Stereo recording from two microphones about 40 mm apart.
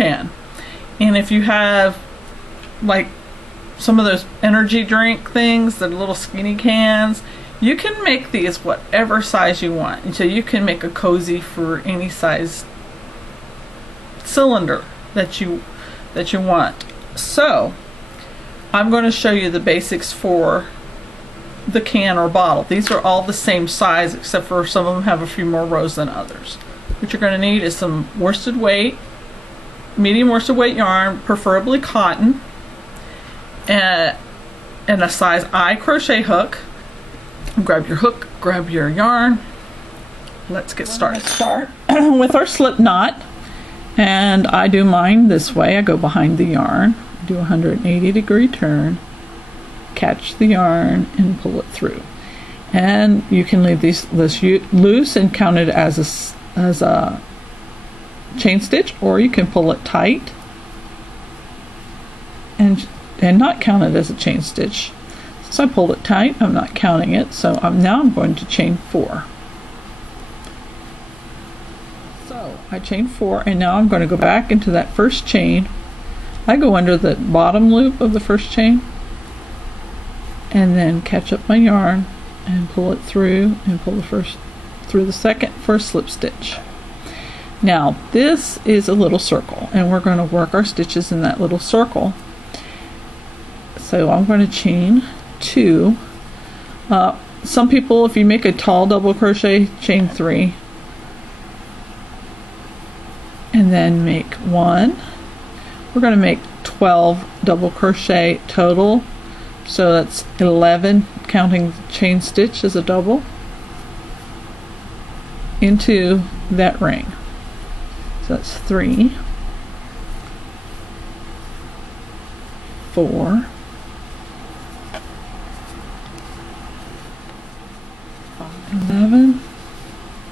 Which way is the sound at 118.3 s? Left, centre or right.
Centre.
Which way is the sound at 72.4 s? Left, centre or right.
Centre.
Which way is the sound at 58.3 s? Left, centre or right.
Centre.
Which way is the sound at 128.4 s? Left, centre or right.
Centre.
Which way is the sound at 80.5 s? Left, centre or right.
Centre.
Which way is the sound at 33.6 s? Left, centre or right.
Centre.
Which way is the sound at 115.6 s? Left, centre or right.
Centre.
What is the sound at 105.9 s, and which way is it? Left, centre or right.
Speech, centre.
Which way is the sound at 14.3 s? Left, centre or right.
Centre.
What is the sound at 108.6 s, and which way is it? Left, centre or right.
Speech, centre.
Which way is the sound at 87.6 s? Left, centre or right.
Centre.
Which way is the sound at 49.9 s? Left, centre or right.
Centre.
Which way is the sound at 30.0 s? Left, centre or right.
Centre.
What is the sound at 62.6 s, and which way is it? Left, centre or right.
Speech, centre.